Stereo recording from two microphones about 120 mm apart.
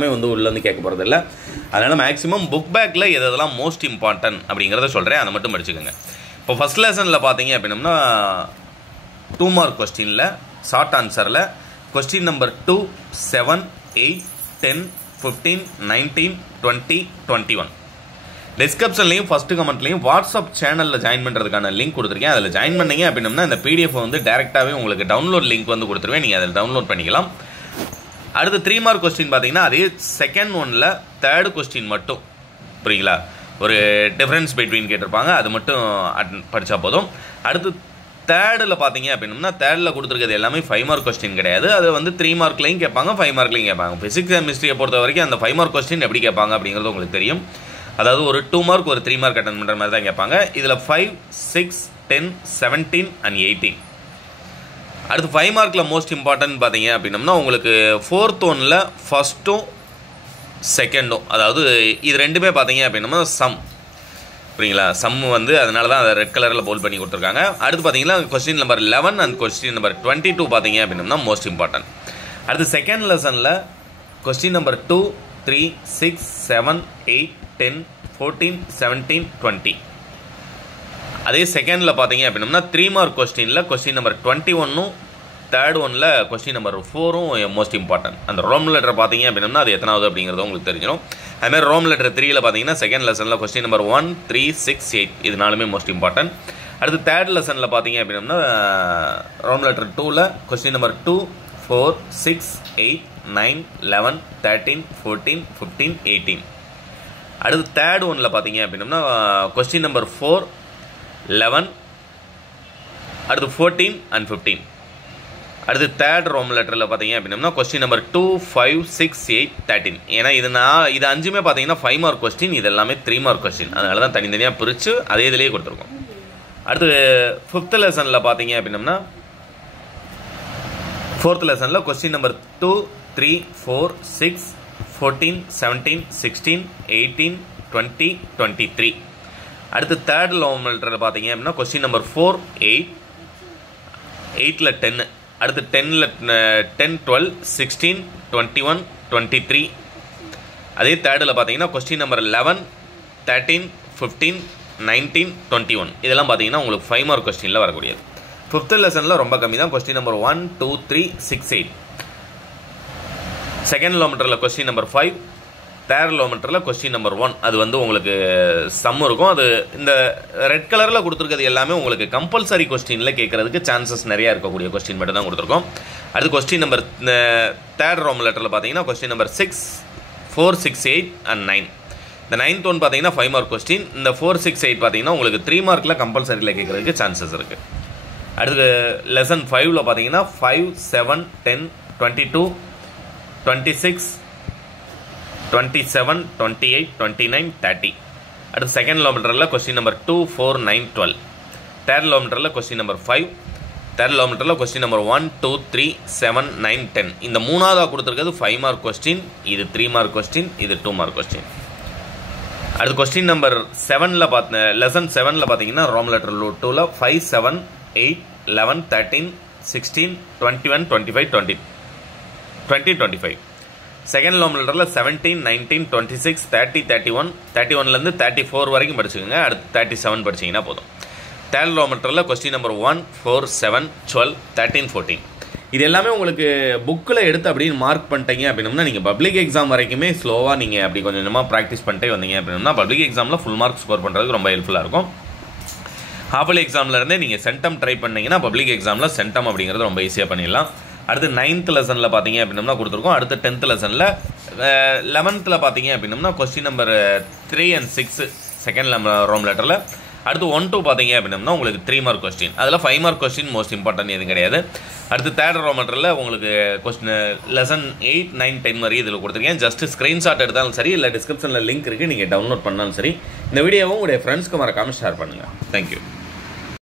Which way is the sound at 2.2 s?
Centre (ahead or behind).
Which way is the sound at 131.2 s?
20° left (ahead or behind).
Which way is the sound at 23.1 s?
5° left (ahead or behind).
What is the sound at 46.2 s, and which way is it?
A man's voice, 5° left (ahead or behind).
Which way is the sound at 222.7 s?
15° left (ahead or behind).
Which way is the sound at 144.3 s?
15° left (ahead or behind).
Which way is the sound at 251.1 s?
20° left (ahead or behind).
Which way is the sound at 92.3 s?
5° left (ahead or behind).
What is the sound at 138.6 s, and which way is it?
A man's voice, 10° left (ahead or behind).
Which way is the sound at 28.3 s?
10° left (ahead or behind).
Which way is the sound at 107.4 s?
20° left (ahead or behind).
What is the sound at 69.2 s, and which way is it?
Speech, centre (ahead or behind).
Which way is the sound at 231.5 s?
5° left (ahead or behind).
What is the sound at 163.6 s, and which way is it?
A man's voice, 15° left (ahead or behind).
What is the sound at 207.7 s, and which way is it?
A man's voice, 5° left (ahead or behind).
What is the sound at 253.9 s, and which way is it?
A man's voice, 10° left (ahead or behind).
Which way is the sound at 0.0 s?
15° left (ahead or behind).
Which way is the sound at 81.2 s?
10° left (ahead or behind).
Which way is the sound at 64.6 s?
Centre (ahead or behind).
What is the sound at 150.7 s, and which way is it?
A man's voice, 5° left (ahead or behind).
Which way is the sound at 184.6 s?
10° left (ahead or behind).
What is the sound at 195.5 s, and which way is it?
A man's voice, 20° left (ahead or behind).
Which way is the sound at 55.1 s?
Centre (ahead or behind).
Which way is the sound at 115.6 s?
5° left (ahead or behind).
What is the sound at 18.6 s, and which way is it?
Speech, centre (ahead or behind).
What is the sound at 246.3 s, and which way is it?
A man's voice, 5° left (ahead or behind).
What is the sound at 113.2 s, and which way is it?
Speech, 10° left (ahead or behind).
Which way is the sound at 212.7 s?
10° left (ahead or behind).